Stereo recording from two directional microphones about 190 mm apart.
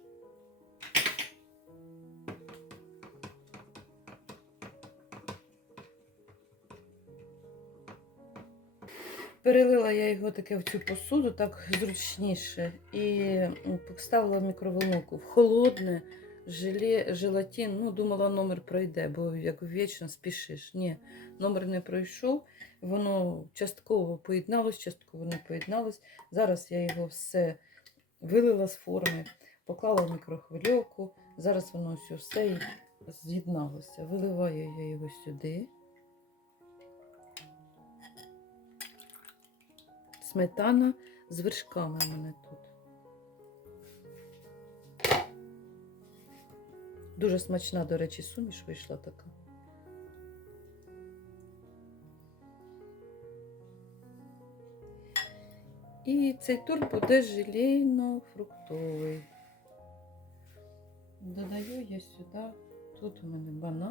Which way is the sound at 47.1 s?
50° left (ahead or behind).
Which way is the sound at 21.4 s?
50° left (ahead or behind).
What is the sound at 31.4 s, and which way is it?
Speech, 45° left (ahead or behind).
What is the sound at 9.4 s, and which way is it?
Speech, 50° left (ahead or behind).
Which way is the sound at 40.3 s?
55° left (ahead or behind).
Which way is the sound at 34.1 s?
50° left (ahead or behind).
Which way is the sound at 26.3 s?
50° left (ahead or behind).